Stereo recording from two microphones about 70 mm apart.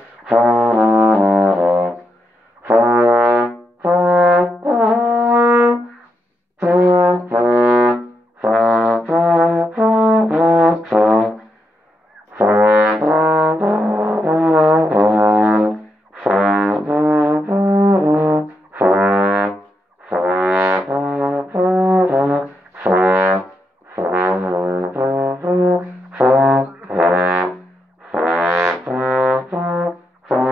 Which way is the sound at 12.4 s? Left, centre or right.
Right.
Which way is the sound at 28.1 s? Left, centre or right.
Centre.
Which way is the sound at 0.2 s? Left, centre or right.
Centre.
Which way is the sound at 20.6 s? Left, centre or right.
Right.